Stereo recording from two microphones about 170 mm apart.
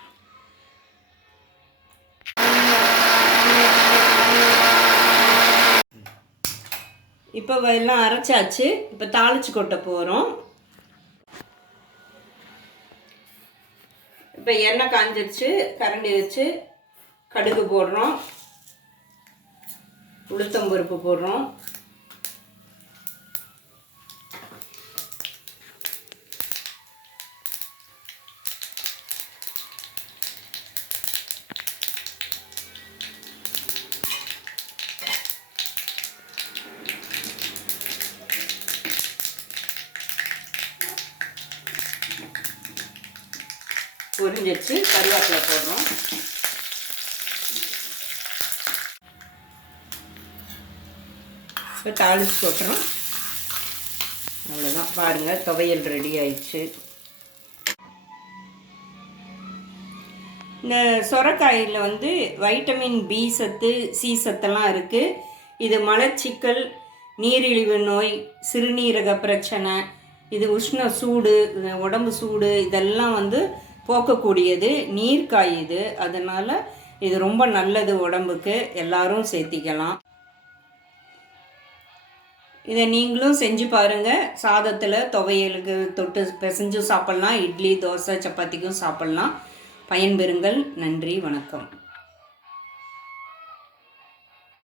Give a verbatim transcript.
இப்போ எல்லாம் அரைச்சாச்சு. இப்போ தாளிச்சு கொட்ட போகிறோம். இப்போ எண்ணெய் காஞ்சிடுச்சு. கரண்டி வச்சு கடுகு போடுறோம், உளுத்தம்பருப்பு போடுறோம், பொரிஞ்சிச்சு. கருவேப்பிலை போடுறோம். இப்போ தாளிச்சு போட்டுறோம். அவ்வளோதான். பாருங்கள், துவையல் ரெடி ஆயிடுச்சு. இந்த சொரக்காயில் வந்து வைட்டமின் பி சத்து, சி சத்தெல்லாம் இருக்குது. இது மலச்சிக்கல், நீரிழிவு நோய், சிறுநீரக பிரச்சனை, இது உஷ்ண சூடு, உடம்பு சூடு இதெல்லாம் வந்து போக்கக்கூடியது. நீர்க்காய் இது. அதனால் இது ரொம்ப நல்லது உடம்புக்கு. எல்லாரும் சேர்த்திக்கலாம். இதை நீங்களும் செஞ்சு பாருங்கள். சாதத்தில் துவையலுக்கு தொட்டு பிசைஞ்சும் சாப்பிட்லாம். இட்லி, தோசை, சப்பாத்திக்கும் சாப்பிட்லாம். பயன்பெறுங்கள். நன்றி, வணக்கம்.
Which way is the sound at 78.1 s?
40° right (ahead or behind).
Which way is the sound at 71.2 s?
35° right (ahead or behind).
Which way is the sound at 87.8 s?
40° right (ahead or behind).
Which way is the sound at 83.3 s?
40° right (ahead or behind).